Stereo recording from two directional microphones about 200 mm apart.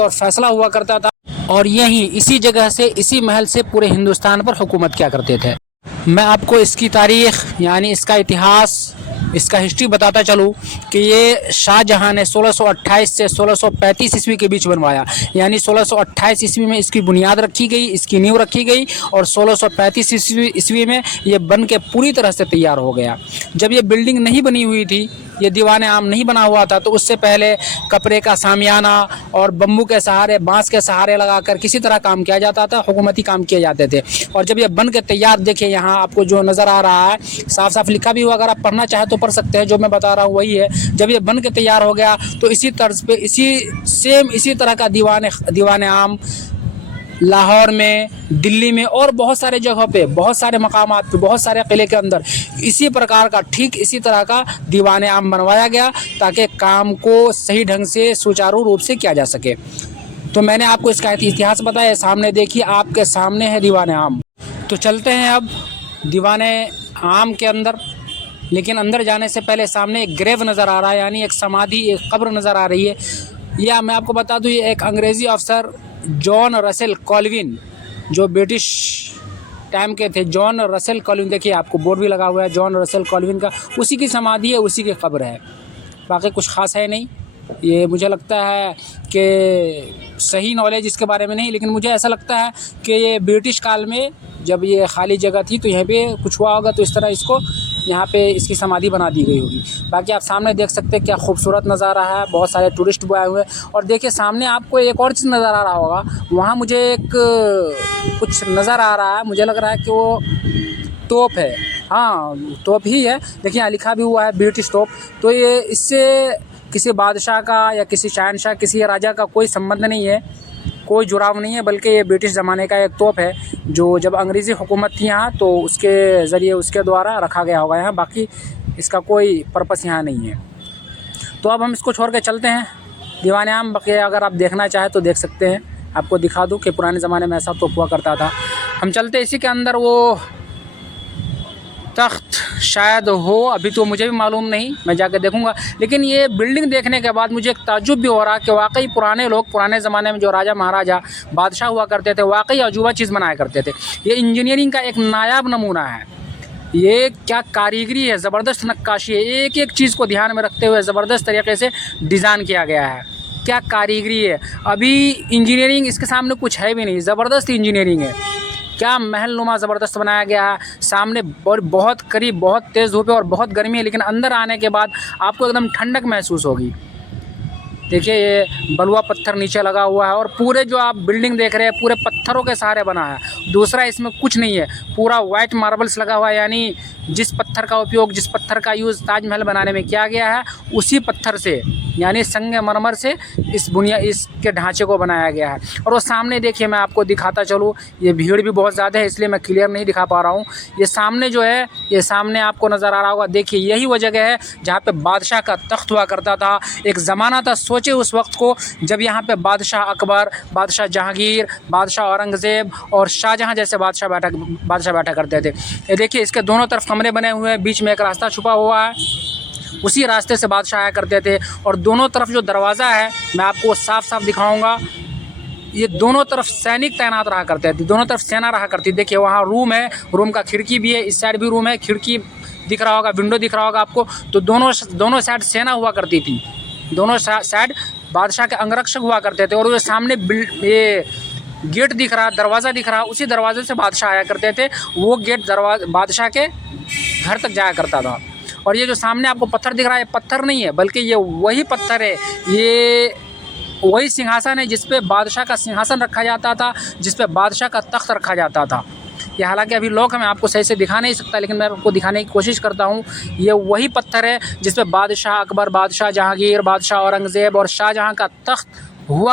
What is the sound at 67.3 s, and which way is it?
Speech, 40° left (ahead or behind).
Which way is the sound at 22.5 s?
45° left (ahead or behind).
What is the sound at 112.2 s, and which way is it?
Speech, 15° left (ahead or behind).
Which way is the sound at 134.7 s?
10° left (ahead or behind).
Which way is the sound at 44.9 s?
40° left (ahead or behind).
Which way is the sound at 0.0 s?
40° left (ahead or behind).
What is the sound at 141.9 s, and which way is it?
Speech, 5° left (ahead or behind).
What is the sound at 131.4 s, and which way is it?
Speech, 10° left (ahead or behind).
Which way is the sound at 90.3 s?
30° left (ahead or behind).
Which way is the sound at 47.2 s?
45° left (ahead or behind).